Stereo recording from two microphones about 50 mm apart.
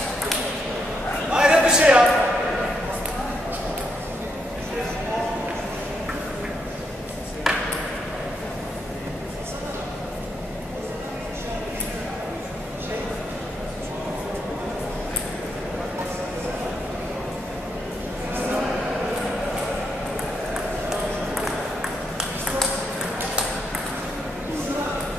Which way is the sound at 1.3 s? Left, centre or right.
Centre.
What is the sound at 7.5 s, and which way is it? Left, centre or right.
Ping, centre.